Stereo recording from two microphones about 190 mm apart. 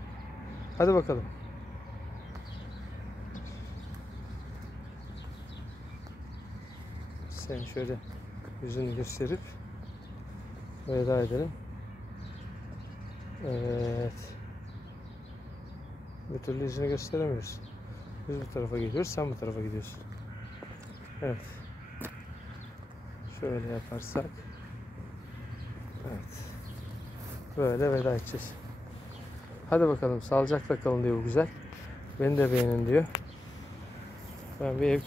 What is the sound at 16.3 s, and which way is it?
Speech, 15° left (ahead or behind).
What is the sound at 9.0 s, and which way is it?
Speech, 15° left (ahead or behind).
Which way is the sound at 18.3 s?
15° left (ahead or behind).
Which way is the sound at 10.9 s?
20° left (ahead or behind).